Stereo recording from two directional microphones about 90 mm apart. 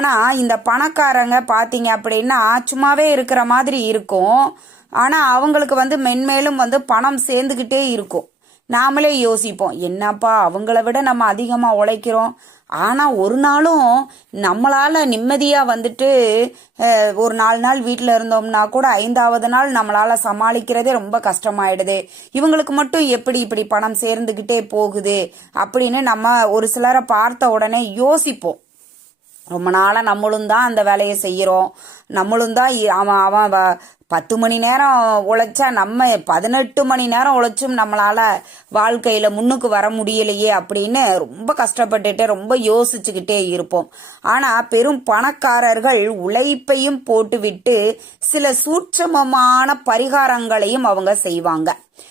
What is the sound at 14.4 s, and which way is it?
A woman's voice, 15° right (ahead or behind).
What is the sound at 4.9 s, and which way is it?
Speech, 25° right (ahead or behind).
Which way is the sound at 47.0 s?
20° right (ahead or behind).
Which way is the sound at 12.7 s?
35° right (ahead or behind).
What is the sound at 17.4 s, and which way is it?
A woman's voice, 30° right (ahead or behind).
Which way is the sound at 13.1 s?
15° right (ahead or behind).